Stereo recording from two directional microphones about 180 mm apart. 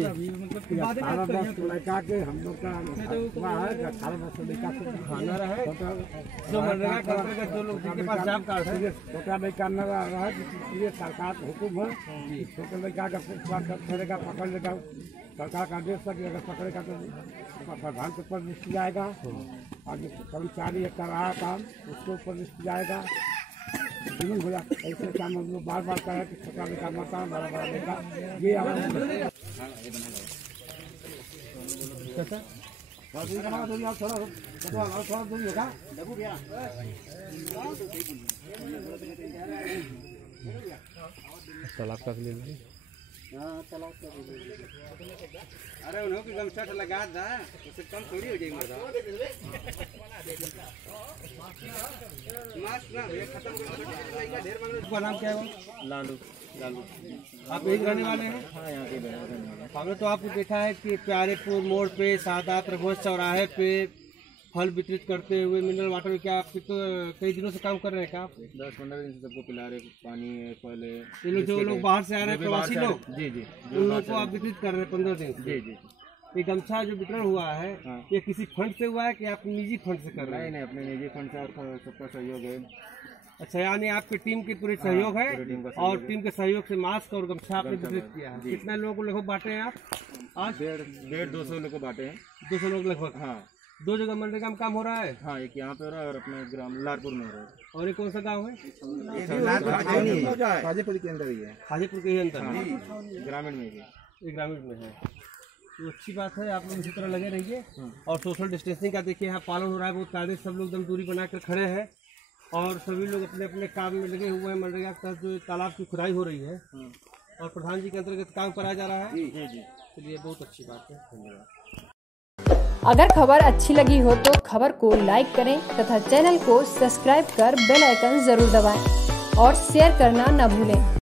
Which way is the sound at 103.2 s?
5° right (ahead or behind).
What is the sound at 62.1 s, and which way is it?
Speech, 30° left (ahead or behind).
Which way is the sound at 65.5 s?
25° left (ahead or behind).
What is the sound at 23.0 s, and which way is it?
Chicken, 35° left (ahead or behind).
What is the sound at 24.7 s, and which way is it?
Speech, centre (ahead or behind).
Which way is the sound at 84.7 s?
Centre (ahead or behind).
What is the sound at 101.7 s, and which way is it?
Speech, 35° left (ahead or behind).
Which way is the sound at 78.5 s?
20° left (ahead or behind).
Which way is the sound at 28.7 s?
25° left (ahead or behind).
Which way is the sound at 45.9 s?
25° left (ahead or behind).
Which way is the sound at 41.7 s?
25° right (ahead or behind).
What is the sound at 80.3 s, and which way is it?
A man's voice, centre (ahead or behind).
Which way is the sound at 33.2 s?
30° right (ahead or behind).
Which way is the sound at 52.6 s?
40° left (ahead or behind).